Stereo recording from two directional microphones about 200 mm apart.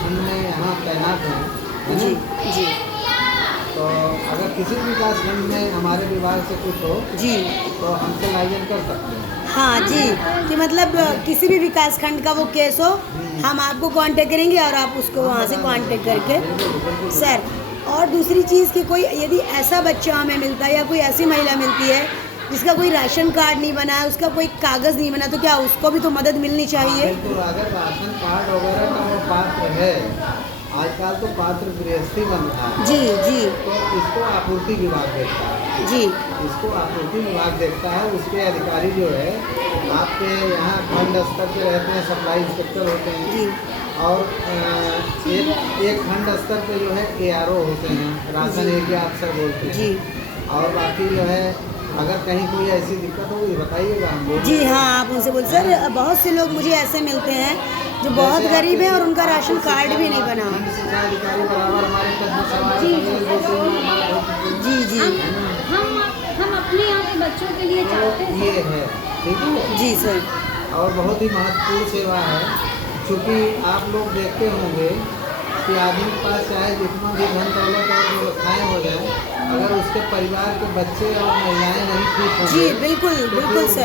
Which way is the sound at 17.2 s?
15° right (ahead or behind).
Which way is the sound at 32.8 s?
10° right (ahead or behind).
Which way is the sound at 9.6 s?
10° right (ahead or behind).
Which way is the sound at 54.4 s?
10° right (ahead or behind).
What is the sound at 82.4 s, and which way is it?
Speech, 10° right (ahead or behind).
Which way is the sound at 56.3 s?
15° right (ahead or behind).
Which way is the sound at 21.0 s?
15° right (ahead or behind).